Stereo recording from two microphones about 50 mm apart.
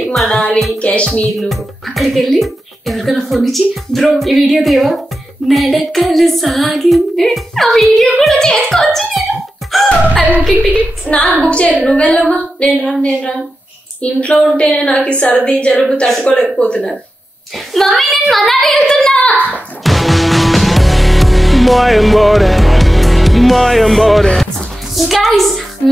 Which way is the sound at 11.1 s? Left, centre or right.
Left.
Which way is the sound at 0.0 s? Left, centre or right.
Centre.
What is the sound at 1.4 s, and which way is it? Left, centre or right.
Speech, centre.